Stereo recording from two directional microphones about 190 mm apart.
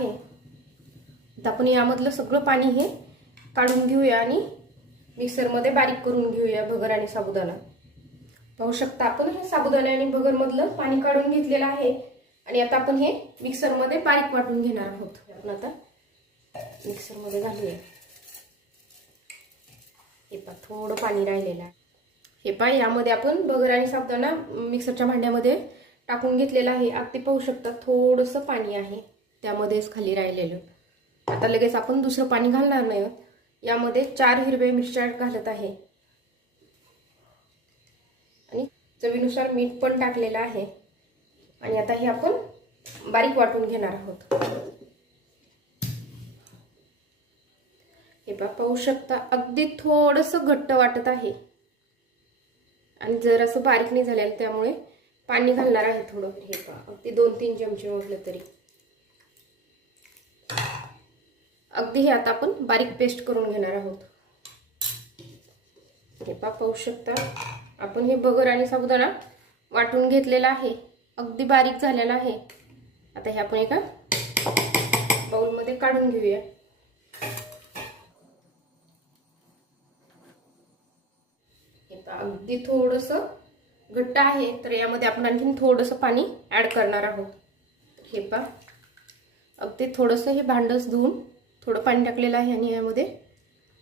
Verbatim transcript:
आता आपण यामधलं सगळं पाणी हे काढून घेऊया आणि मिक्सरमध्ये बारीक करून घेऊया भगर आणि साबुदाणा। पाहू शकता आपण हे साबुदाणा आणि भगर मधलं पाणी काढून घेतलेलं आहे आणि आता आपण हे मिक्सरमध्ये बारीक वाटून घेणार आहोत। आपण आता मिक्सरमध्ये घालूया। हे पा थोडं पाणी राहिलेलं आहे। हे पा यामध्ये आपण भगर आणि साबुदाणा मिक्सरच्या भांड्यामध्ये टाकून घेतलेला आहे। अगदी पाहू शकता थोडंसं पाणी आहे त्यामध्येच खाली राहिलेलं। आता लगेच आपण दुसरं पाणी घालणार नाही। यामध्ये चार हिरव्या मिरच्या घालत आहे आणि चवीनुसार मीठ पण टाकलेलं आहे आणि आता हे आपण बारीक वाटून घेणार आहोत। हे पहा पाहू शकता अगदी थोडंसं घट्ट वाटत आहे आणि जर असं बारीक नाही झालेलं त्यामुळे पाणी घालणार आहे थोडं। हे पहा अगदी दोन तीन चमचे म्हटलं तरी अगदी हे आता आपण बारीक पेस्ट करून घेणार आहोत। हे पहा पाहू शकता आपण हे भगर आणि साबुदाणा वाटून घेतलेला आहे, अगदी बारीक झालेला आहे। आता हे आपण एका बाउल मध्ये काढून घेऊया। हे पहा अगदी थोडंसं घट्ट आहे तर यामध्ये आपण आणखीन थोडंसं पाणी ऍड करणार आहोत। हे पहा अगदी थोडंसं हे भांडच धुवून थोडं पाणी टाकलेलं आहे आणि यामध्ये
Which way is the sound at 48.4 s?
65° right (ahead or behind).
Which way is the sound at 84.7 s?
70° right (ahead or behind).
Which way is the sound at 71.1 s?
70° right (ahead or behind).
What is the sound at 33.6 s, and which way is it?
A woman's voice, 60° right (ahead or behind).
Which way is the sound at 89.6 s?
75° right (ahead or behind).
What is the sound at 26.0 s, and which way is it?
A woman's voice, 45° right (ahead or behind).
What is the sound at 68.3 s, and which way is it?
A woman's voice, 65° right (ahead or behind).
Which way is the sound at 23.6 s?
45° right (ahead or behind).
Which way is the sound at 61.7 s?
70° right (ahead or behind).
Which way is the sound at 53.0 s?
65° right (ahead or behind).